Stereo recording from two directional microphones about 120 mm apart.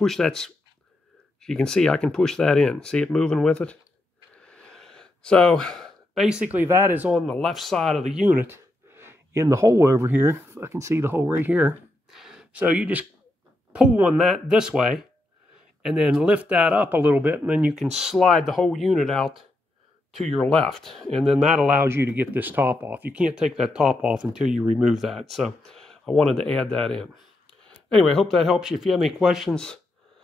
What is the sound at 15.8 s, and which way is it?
Speech, 5° right (ahead or behind).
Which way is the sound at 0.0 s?
5° left (ahead or behind).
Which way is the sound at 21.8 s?
20° right (ahead or behind).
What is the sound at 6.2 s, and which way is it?
Speech, 10° right (ahead or behind).